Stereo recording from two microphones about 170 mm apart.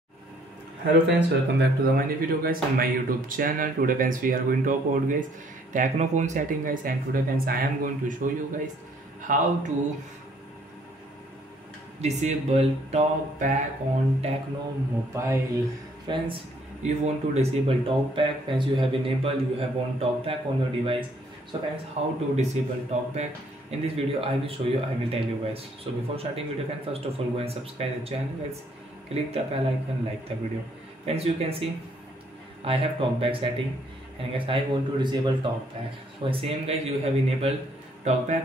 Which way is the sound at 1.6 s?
60° right (ahead or behind).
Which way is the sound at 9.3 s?
50° right (ahead or behind).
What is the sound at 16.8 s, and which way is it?
Speech, 40° right (ahead or behind).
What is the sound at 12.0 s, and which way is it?
Speech, 40° right (ahead or behind).